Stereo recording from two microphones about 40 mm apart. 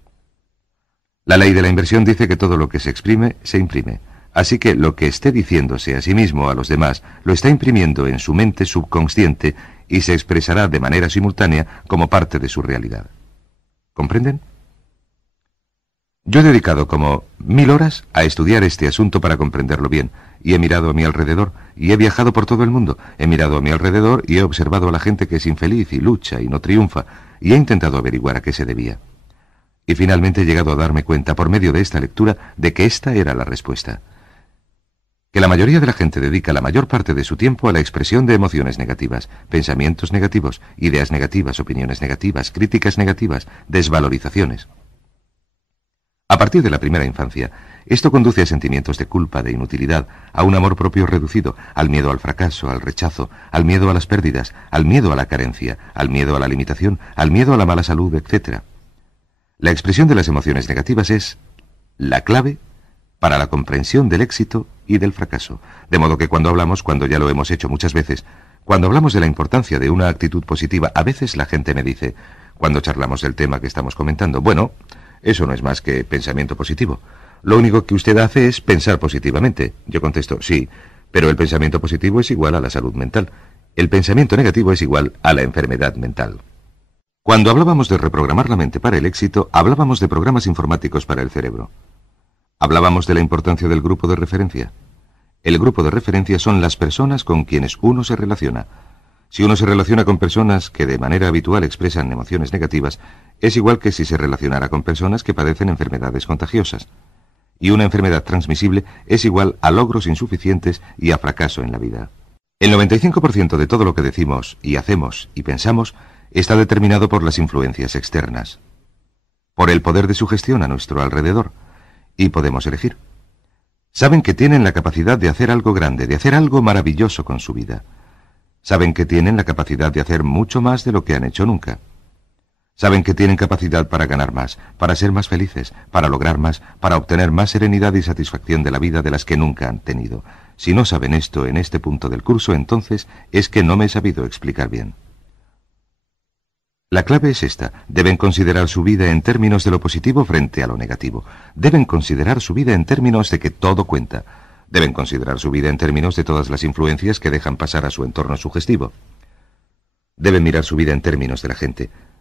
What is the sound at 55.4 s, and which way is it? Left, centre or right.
Speech, right.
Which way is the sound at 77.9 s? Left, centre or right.
Centre.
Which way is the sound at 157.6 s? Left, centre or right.
Centre.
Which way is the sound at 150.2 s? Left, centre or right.
Centre.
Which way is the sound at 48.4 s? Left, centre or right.
Centre.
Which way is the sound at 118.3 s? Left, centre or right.
Centre.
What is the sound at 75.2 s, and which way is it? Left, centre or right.
Speech, centre.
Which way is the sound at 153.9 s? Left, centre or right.
Centre.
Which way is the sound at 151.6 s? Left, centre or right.
Left.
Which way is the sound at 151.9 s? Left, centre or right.
Centre.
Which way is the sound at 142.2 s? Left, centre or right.
Centre.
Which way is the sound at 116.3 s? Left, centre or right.
Centre.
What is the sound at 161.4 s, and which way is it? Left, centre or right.
Speech, centre.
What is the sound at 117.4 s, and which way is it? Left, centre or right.
Speech, centre.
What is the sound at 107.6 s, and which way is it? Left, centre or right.
Speech, centre.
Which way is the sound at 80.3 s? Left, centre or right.
Centre.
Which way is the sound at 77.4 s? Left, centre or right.
Centre.